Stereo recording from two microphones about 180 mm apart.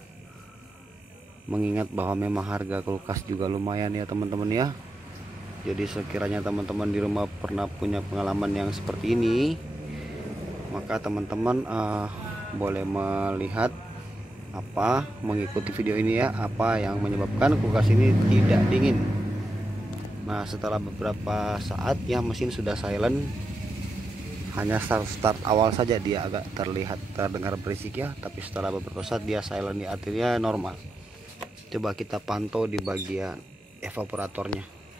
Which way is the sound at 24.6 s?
10° right (ahead or behind).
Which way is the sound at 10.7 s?
5° right (ahead or behind).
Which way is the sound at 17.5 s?
5° right (ahead or behind).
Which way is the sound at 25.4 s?
25° right (ahead or behind).